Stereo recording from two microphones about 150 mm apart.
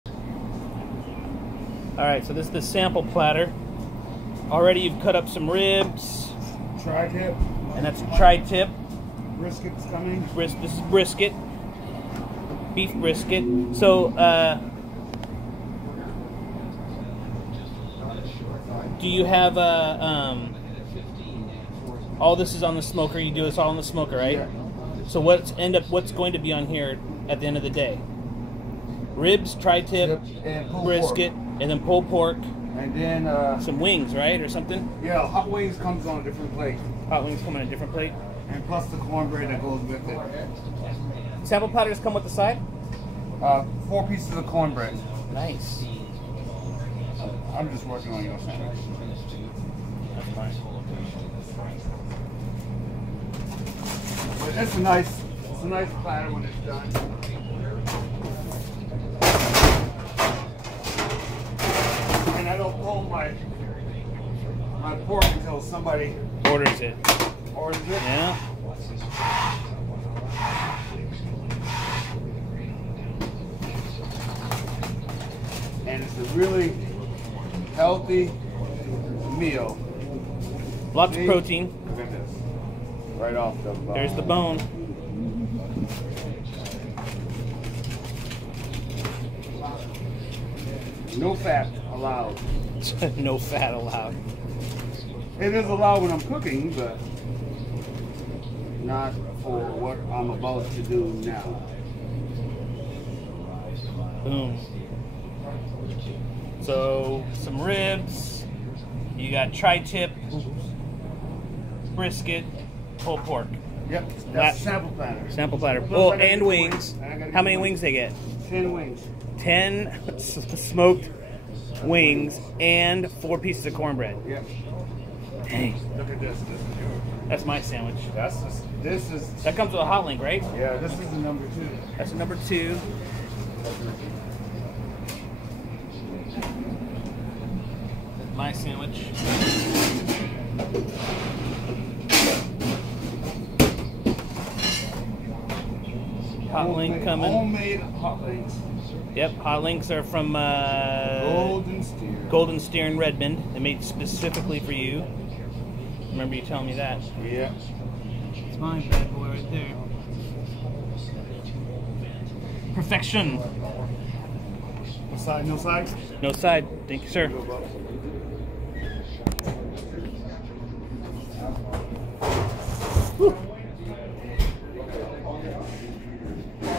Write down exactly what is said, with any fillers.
Alright, so this is the sample platter. Already you've cut up some ribs. Tri-tip. And that's a tri-tip. Brisket's coming. Bris this is brisket. Beef brisket. So, uh, do you have a, um, all this is on the smoker, you do this all on the smoker, right? Yeah. So what's end up, what's going to be on here at the end of the day? Ribs, tri-tip, brisket, pork. And then pulled pork. And then, uh, some wings, right, or something? Yeah, hot wings comes on a different plate. Hot wings come on a different plate? And plus the cornbread that goes with it. Sample platters come with the side? Uh, four pieces of cornbread. Nice. I'm just working on your sandwich. That's fine. But that's a nice, it's a nice platter when it's done. And I don't pull my my pork until somebody orders it. Orders it. Yeah. And it's a really healthy meal. Lots See? of protein. Look at this. Right off the bone. There's the bone. No fat allowed. No fat allowed. It is allowed when I'm cooking, but not for what I'm about to do now. Boom. So, some ribs, you got tri-tip, brisket, pulled pork. Yep, that's La sample platter. Sample platter. Oh, and wings. wings. How many wings they get? Ten wings. Ten smoked wings and four pieces of cornbread. Yep. Dang. Look at this. This is yours. That's my sandwich. That's just, this is. That comes with a hot link, right? Yeah, this is the number two. That's the number two. My sandwich. Hot link coming. Homemade hot links. Yep, hot links are from uh, Golden Steer. Golden Steer in Redmond. They made specifically for you. Remember you telling me that? Yeah. It's my bad boy right there. Perfection. No side, no side? No side. Thank you, sir. Whew.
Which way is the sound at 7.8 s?
10° left (ahead or behind).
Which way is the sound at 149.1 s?
10° left (ahead or behind).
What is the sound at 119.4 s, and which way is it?
Speech, 15° left (ahead or behind).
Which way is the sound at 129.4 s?
10° left (ahead or behind).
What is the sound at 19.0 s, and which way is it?
Speech, 35° left (ahead or behind).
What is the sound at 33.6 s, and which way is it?
Speech, 30° left (ahead or behind).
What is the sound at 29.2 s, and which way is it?
Speech, 35° left (ahead or behind).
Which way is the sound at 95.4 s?
10° right (ahead or behind).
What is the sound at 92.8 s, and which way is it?
Speech, 20° left (ahead or behind).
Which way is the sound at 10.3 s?
10° left (ahead or behind).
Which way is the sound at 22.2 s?
35° left (ahead or behind).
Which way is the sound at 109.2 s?
10° left (ahead or behind).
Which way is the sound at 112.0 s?
5° left (ahead or behind).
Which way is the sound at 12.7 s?
10° left (ahead or behind).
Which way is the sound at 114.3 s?
10° left (ahead or behind).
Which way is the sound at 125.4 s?
15° left (ahead or behind).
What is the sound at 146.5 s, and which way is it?
Speech, 15° left (ahead or behind).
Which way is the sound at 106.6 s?
10° left (ahead or behind).